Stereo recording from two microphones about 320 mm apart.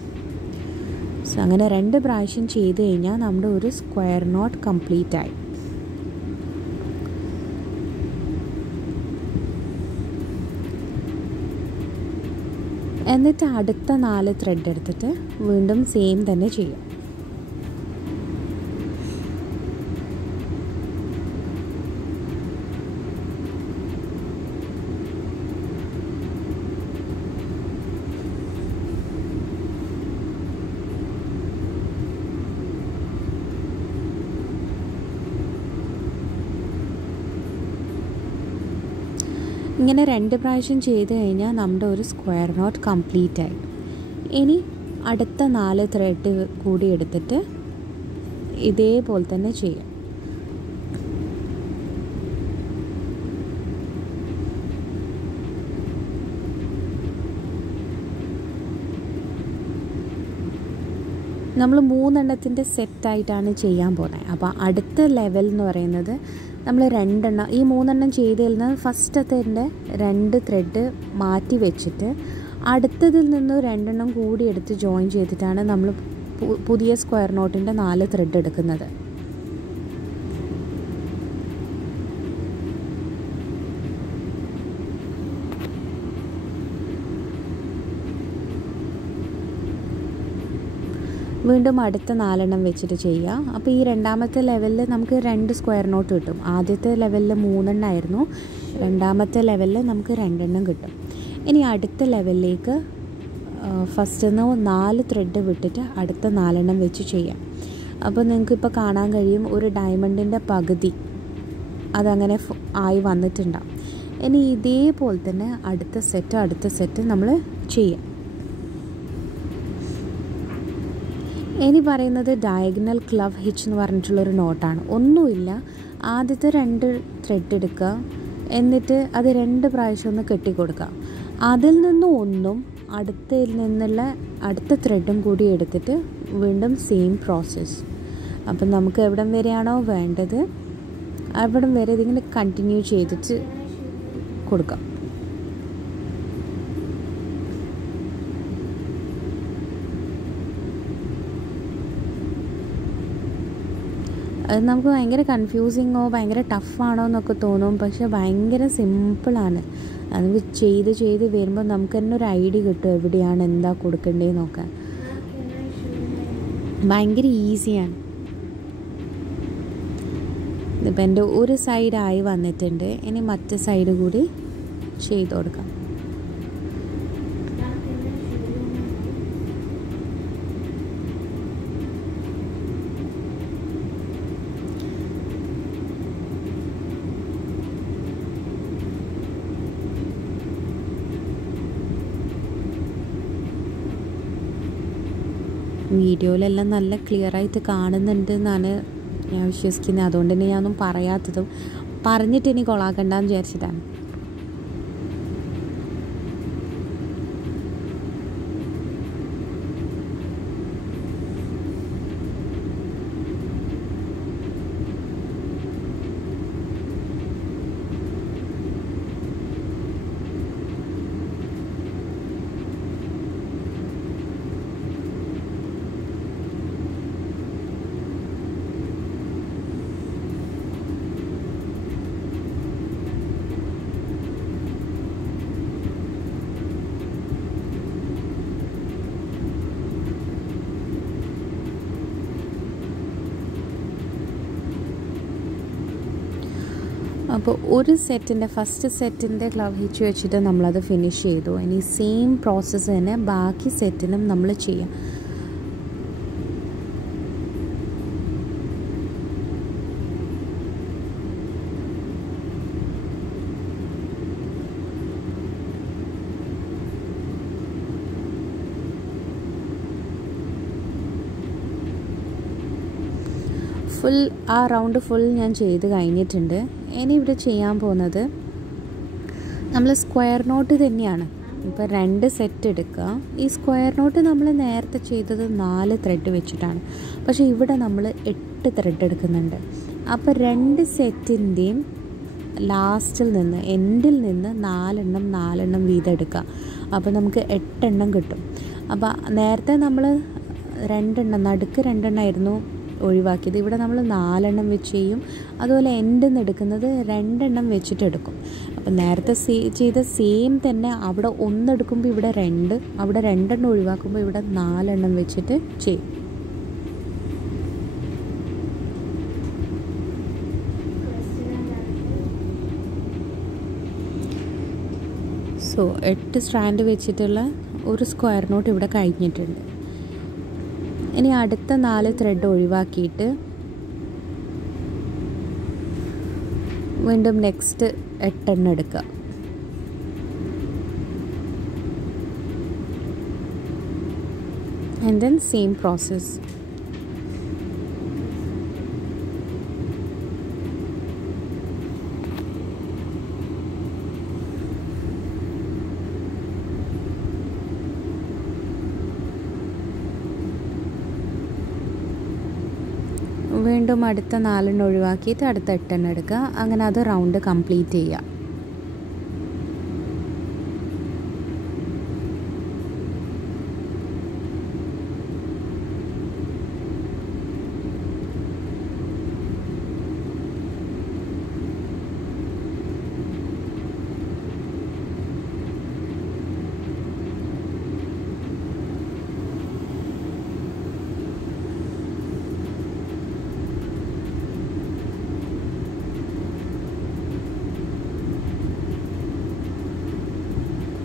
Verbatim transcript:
So അങ്ങനെ രണ്ട് പ്രാവശ്യം ചെയ്ത് കഴിഞ്ഞാൽ നമ്മുടെ ഒരു സ്ക്വയർ നോട്ട് കംപ്ലീറ്റ് ആയി. എന്നിട്ട് അടുത്ത നാല് ത്രെഡ് എടുത്തിട്ട് വീണ്ടും സെയിം തന്നെ ചെയ്യാം. ഇങ്ങനെ രണ്ട് പ്രാവശ്യം ചെയ്ത് കഴിഞ്ഞാൽ നമ്മുടെ ഒരു സ്ക്വയർ നോട്ട് കംപ്ലീറ്റ് ആയി. ഇനി അടുത്ത നാല് ത്രെഡ് കൂടി എടുത്തിട്ട് ഇതേപോലെ തന്നെ ചെയ്യാം. നമ്മൾ മൂന്നെണ്ണത്തിൻ്റെ സെറ്റായിട്ടാണ് ചെയ്യാൻ പോകുന്നത്. അപ്പോൾ അടുത്ത ലെവൽ എന്ന് പറയുന്നത് നമ്മൾ രണ്ടെണ്ണം ഈ മൂന്നെണ്ണം ചെയ്തതിൽ നിന്ന് ഫസ്റ്റത്തിൻ്റെ രണ്ട് ത്രെഡ് മാറ്റി വെച്ചിട്ട് അടുത്തതിൽ നിന്ന് രണ്ടെണ്ണം കൂടി എടുത്ത് ജോയിൻ ചെയ്തിട്ടാണ് നമ്മൾ പുതിയ സ്ക്വയർ നോട്ടിൻ്റെ നാല് ത്രെഡ് എടുക്കുന്നത്. വീണ്ടും അടുത്ത നാലെണ്ണം വെച്ചിട്ട് ചെയ്യുക. അപ്പോൾ ഈ രണ്ടാമത്തെ ലെവലിൽ നമുക്ക് രണ്ട് സ്ക്വയർ നോട്ട് കിട്ടും. ആദ്യത്തെ ലെവലിൽ മൂന്നെണ്ണം ആയിരുന്നു, രണ്ടാമത്തെ ലെവലിൽ നമുക്ക് രണ്ടെണ്ണം കിട്ടും. ഇനി അടുത്ത ലെവലിലേക്ക് ഫസ്റ്റ് നിന്ന് നാല് ത്രെഡ് വിട്ടിട്ട് അടുത്ത നാലെണ്ണം വെച്ച് ചെയ്യാം. അപ്പോൾ നിങ്ങൾക്കിപ്പോൾ കാണാൻ കഴിയും ഒരു ഡയമണ്ടിൻ്റെ പകുതി അതങ്ങനെ ആയി വന്നിട്ടുണ്ടാവും. ഇനി ഇതേപോലെ തന്നെ അടുത്ത സെറ്റ് അടുത്ത സെറ്റ് നമ്മൾ ചെയ്യാം. ഇനി പറയുന്നത് ഡയഗണൽ ക്ലവ് ഹിച്ച് എന്ന് പറഞ്ഞിട്ടുള്ളൊരു നോട്ടാണ്. ഒന്നുമില്ല, ആദ്യത്തെ രണ്ട് ത്രെഡ് എടുക്കുക, എന്നിട്ട് അത് രണ്ട് പ്രാവശ്യം ഒന്ന് കെട്ടിക്കൊടുക്കുക. അതിൽ നിന്ന് ഒന്നും അടുത്തതിൽ നിന്നുള്ള അടുത്ത ത്രെഡും കൂടി എടുത്തിട്ട് വീണ്ടും സെയിം പ്രോസസ്സ്. അപ്പം നമുക്ക് എവിടം വരെയാണോ വേണ്ടത് അവിടം വരെ ഇതിങ്ങനെ കണ്ടിന്യൂ ചെയ്തിട്ട് കൊടുക്കാം. അത് നമുക്ക് ഭയങ്കര കൺഫ്യൂസിങ്ങോ ഭയങ്കര ടഫാണോ എന്നൊക്കെ തോന്നും, പക്ഷെ ഭയങ്കര സിമ്പിളാണ്. അത് നമുക്ക് ചെയ്ത് ചെയ്ത് വരുമ്പോൾ നമുക്ക് തന്നെ ഒരു ഐഡിയ കിട്ടും എവിടെയാണ് എന്താ കൊടുക്കേണ്ടത് നോക്കാൻ. ഭയങ്കര ഈസിയാണ്. ഇതിപ്പോൾ എൻ്റെ ഒരു സൈഡായി വന്നിട്ടുണ്ട്, ഇനി മറ്റേ സൈഡ് കൂടി ചെയ്ത് കൊടുക്കാം. വീഡിയോയിലെല്ലാം നല്ല ക്ലിയറായിട്ട് കാണുന്നുണ്ട് എന്നാണ് ഞാൻ വിശ്വസിക്കുന്നത്. അതുകൊണ്ട് തന്നെ ഞാനൊന്നും പറയാത്തതും പറഞ്ഞിട്ട് ഇനി കൊളാക്കണ്ടെന്ന് വിചാരിച്ചിട്ടാണ്. അപ്പോൾ ഒരു സെറ്റിൻ്റെ ഫസ്റ്റ് സെറ്റിൻ്റെ ക്ലവ് ഹിച്ച് വെച്ചിട്ട് നമ്മളത് ഫിനിഷ് ചെയ്തു. ഇനി സെയിം പ്രോസസ്സ് തന്നെ ബാക്കി സെറ്റിനും നമ്മൾ ചെയ്യാം. ഫുൾ ആ റൗണ്ട് ഫുൾ ഞാൻ ചെയ്ത് കഴിഞ്ഞിട്ടുണ്ട്. ഇനി ഇവിടെ ചെയ്യാൻ പോകുന്നത് നമ്മൾ സ്ക്വയർ നോട്ട് തന്നെയാണ്. ഇപ്പോൾ രണ്ട് സെറ്റ് എടുക്കുക. ഈ സ്ക്വയർ നോട്ട് നമ്മൾ നേരത്തെ ചെയ്തത് നാല് ത്രെഡ് വെച്ചിട്ടാണ്, പക്ഷേ ഇവിടെ നമ്മൾ എട്ട് ത്രെഡ് എടുക്കുന്നുണ്ട്. അപ്പോൾ രണ്ട് സെറ്റിൻ്റെയും ലാസ്റ്റിൽ നിന്ന് എൻഡിൽ നിന്ന് നാലെണ്ണം നാലെണ്ണം വീതം എടുക്കുക. അപ്പോൾ നമുക്ക് എട്ടെണ്ണം കിട്ടും. അപ്പോൾ നേരത്തെ നമ്മൾ രണ്ടെണ്ണം നടുക്ക് രണ്ടെണ്ണമായിരുന്നു ഒഴിവാക്കിയത്. ഇവിടെ നമ്മൾ നാലെണ്ണം വെച്ച് ചെയ്യും. അതുപോലെ എൻഡിൽ നിന്ന് എടുക്കുന്നത് രണ്ടെണ്ണം വെച്ചിട്ടെടുക്കും. അപ്പം നേരത്തെ സേ ചെയ്ത സെയിം തന്നെ അവിടെ ഒന്നെടുക്കുമ്പോൾ ഇവിടെ രണ്ട്, അവിടെ രണ്ടെണ്ണം ഒഴിവാക്കുമ്പോൾ ഇവിടെ നാലെണ്ണം വെച്ചിട്ട് ചെയ്യും. സോ എട്ട് സ്ട്രാൻഡ് വെച്ചിട്ടുള്ള ഒരു സ്ക്വയർ നോട്ട് ഇവിടെ കഴിഞ്ഞിട്ടുണ്ട്. ഇനി അടുത്ത നാല് ത്രെഡ് ഒഴിവാക്കിയിട്ട് വീണ്ടും നെക്സ്റ്റ് എട്ടെണ്ണം എടുക്കുക. And then same process. വീണ്ടും അടുത്ത നാലെണ്ണം ഒഴിവാക്കിയിട്ട് അടുത്ത എട്ടെണ്ണം എടുക്കുക. അങ്ങനെ അത് റൗണ്ട് കംപ്ലീറ്റ് ചെയ്യുക.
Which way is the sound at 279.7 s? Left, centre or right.
Centre.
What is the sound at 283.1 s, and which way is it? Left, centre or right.
A woman's voice, centre.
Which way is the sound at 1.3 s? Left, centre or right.
Centre.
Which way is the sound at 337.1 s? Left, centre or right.
Centre.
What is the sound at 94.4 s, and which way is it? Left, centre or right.
A woman's voice, centre.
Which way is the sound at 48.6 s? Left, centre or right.
Centre.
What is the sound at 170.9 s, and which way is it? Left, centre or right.
A woman's voice, centre.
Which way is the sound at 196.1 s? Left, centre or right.
Centre.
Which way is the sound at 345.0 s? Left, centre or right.
Centre.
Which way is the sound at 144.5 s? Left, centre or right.
Centre.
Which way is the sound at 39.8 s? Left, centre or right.
Centre.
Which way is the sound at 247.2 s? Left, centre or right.
Centre.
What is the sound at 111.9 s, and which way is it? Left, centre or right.
A woman's voice, centre.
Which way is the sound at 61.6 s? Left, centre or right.
Centre.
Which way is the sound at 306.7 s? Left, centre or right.
Centre.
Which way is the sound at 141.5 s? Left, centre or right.
Centre.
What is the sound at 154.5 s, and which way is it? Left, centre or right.
A woman's voice, centre.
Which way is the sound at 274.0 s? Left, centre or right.
Centre.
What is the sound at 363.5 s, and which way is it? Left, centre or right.
A woman's voice, centre.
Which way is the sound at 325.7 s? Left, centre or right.
Centre.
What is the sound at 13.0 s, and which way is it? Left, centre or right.
A woman's voice, centre.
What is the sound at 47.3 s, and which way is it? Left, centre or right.
A woman's voice, centre.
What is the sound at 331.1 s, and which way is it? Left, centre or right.
A woman's voice, centre.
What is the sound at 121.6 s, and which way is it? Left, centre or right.
A woman's voice, centre.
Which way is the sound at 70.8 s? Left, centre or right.
Centre.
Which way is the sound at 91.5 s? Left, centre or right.
Centre.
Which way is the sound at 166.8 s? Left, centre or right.
Centre.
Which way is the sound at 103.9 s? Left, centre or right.
Centre.